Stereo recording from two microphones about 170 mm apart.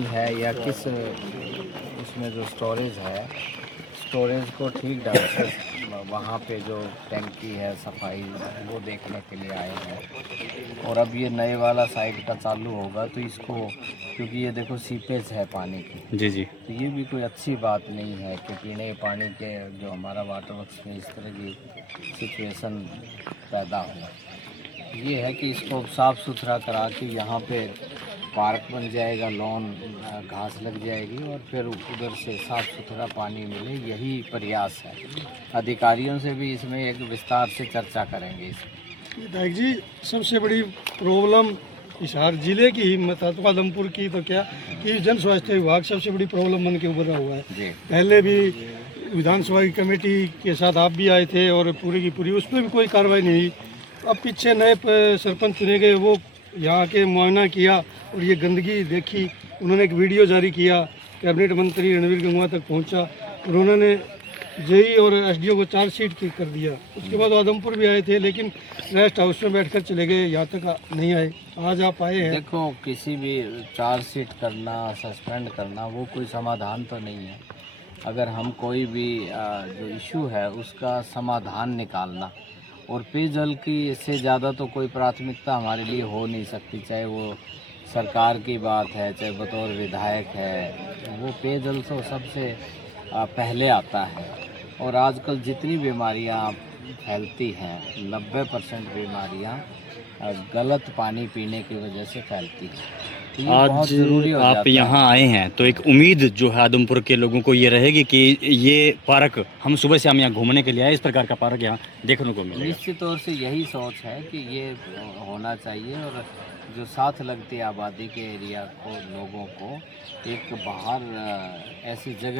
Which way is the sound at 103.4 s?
70° left (ahead or behind).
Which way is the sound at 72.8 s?
30° left (ahead or behind).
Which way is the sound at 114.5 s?
35° left (ahead or behind).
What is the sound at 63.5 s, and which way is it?
Speech, 70° left (ahead or behind).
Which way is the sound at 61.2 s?
80° left.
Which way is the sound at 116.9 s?
40° left (ahead or behind).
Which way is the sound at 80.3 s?
15° left (ahead or behind).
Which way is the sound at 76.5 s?
40° left (ahead or behind).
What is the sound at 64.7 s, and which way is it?
Speech, 90° left.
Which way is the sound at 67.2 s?
90° left.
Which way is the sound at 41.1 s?
90° left.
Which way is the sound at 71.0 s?
90° left.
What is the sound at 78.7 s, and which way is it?
Speech, 30° left (ahead or behind).